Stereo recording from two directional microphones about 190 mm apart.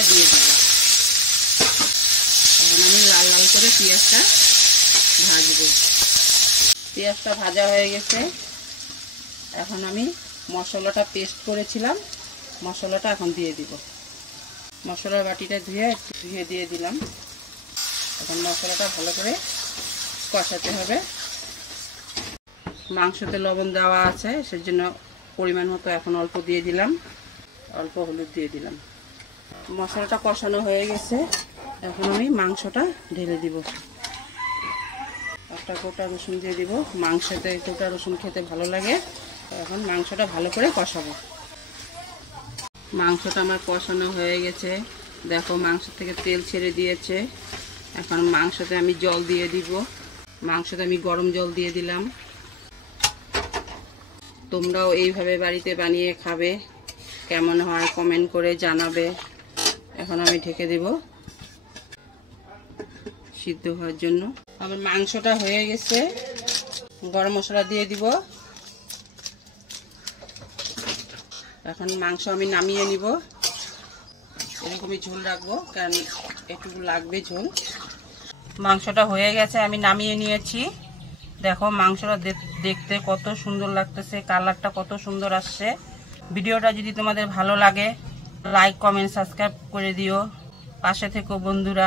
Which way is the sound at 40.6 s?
45° left (ahead or behind).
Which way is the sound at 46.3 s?
55° left (ahead or behind).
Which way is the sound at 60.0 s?
50° left (ahead or behind).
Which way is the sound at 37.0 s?
50° left (ahead or behind).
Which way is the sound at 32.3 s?
50° left (ahead or behind).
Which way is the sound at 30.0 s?
50° left (ahead or behind).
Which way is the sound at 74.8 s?
55° left (ahead or behind).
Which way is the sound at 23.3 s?
50° left (ahead or behind).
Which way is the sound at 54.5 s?
50° left (ahead or behind).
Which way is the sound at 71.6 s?
55° left (ahead or behind).